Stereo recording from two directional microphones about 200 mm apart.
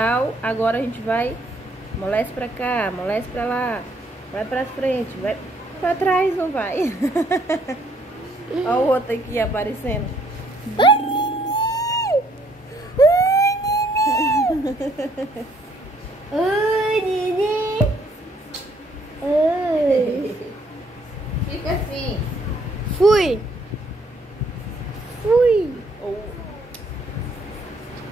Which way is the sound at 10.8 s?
25° left (ahead or behind).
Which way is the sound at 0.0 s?
5° left (ahead or behind).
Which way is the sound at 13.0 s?
15° left (ahead or behind).